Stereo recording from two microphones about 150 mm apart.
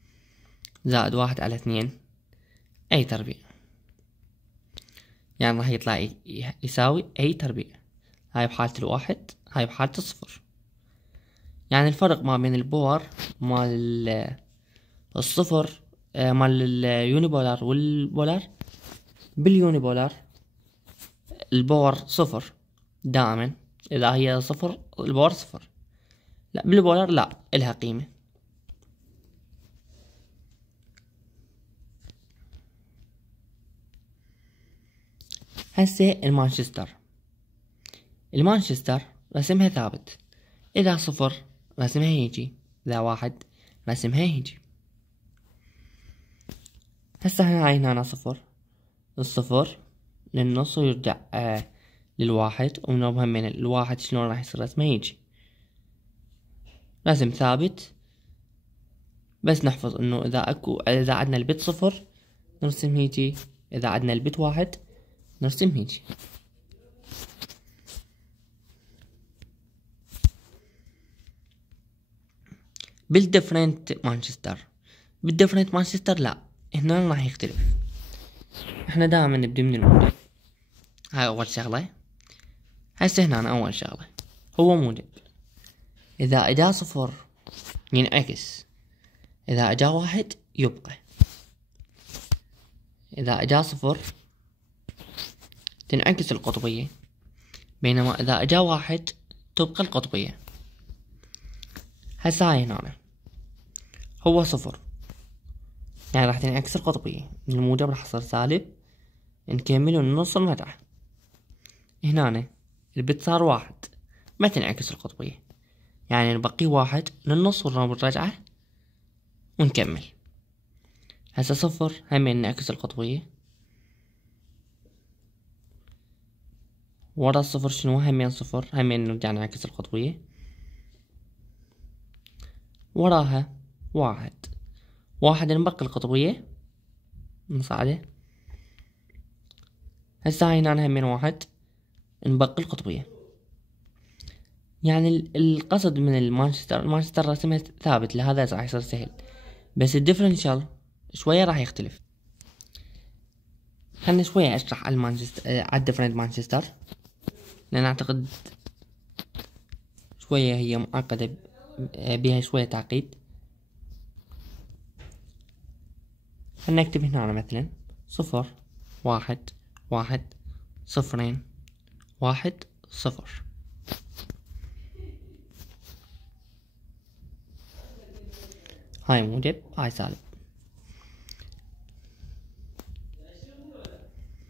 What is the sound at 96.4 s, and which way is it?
Speech, 10° right (ahead or behind).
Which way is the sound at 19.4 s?
65° right (ahead or behind).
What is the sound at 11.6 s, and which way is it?
Speech, centre (ahead or behind).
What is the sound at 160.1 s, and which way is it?
Speech, centre (ahead or behind).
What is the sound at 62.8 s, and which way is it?
Speech, 90° right.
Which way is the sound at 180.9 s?
20° right (ahead or behind).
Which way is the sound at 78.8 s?
90° right.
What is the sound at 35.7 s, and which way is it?
Speech, 55° right (ahead or behind).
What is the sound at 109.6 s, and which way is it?
Speech, 15° right (ahead or behind).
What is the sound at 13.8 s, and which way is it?
Speech, centre (ahead or behind).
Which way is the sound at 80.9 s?
Centre (ahead or behind).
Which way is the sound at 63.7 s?
10° right (ahead or behind).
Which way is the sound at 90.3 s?
85° right.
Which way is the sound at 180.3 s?
10° right (ahead or behind).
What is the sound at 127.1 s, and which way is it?
Speech, centre (ahead or behind).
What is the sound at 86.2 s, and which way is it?
Speech, 70° right (ahead or behind).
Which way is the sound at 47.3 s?
60° right (ahead or behind).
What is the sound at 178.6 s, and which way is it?
Speech, 55° right (ahead or behind).